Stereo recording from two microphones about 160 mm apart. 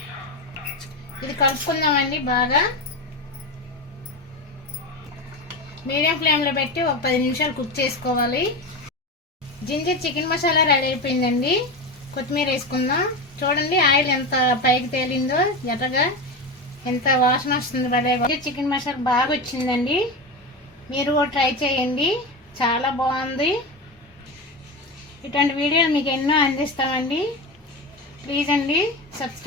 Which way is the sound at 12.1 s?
70° left (ahead or behind).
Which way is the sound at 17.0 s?
65° left (ahead or behind).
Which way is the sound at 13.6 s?
75° left (ahead or behind).